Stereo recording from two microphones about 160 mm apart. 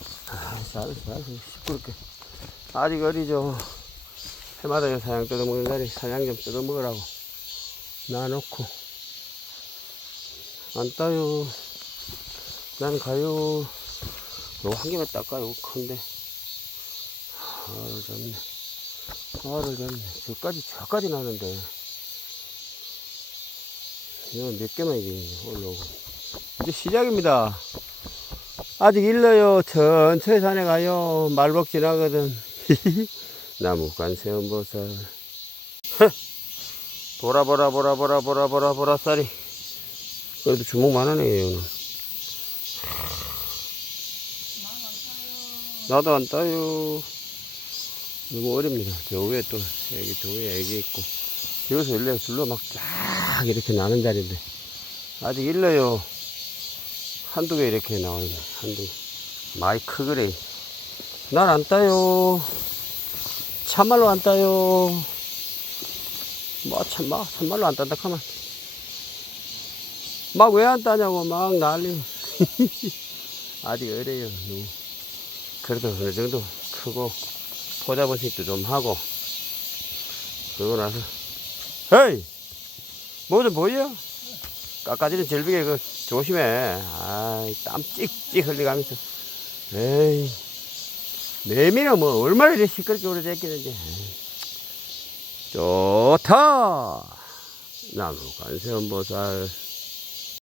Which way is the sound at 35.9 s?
Centre (ahead or behind).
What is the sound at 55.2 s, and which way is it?
Speech, 5° right (ahead or behind).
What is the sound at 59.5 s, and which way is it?
Speech, 15° left (ahead or behind).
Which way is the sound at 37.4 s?
10° left (ahead or behind).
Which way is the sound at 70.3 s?
25° left (ahead or behind).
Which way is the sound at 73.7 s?
20° left (ahead or behind).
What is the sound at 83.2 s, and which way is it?
Speech, 5° right (ahead or behind).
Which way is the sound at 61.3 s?
25° left (ahead or behind).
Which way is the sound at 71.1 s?
15° left (ahead or behind).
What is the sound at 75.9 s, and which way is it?
Speech, 5° right (ahead or behind).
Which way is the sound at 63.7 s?
25° left (ahead or behind).